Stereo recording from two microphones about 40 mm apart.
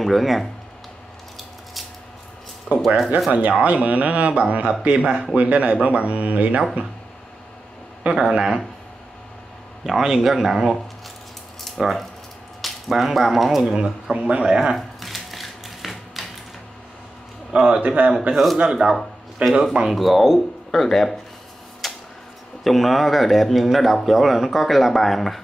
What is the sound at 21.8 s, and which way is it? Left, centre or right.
Tick-tock, centre.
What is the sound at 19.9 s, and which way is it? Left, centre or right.
Speech, centre.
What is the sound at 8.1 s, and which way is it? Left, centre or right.
Speech, centre.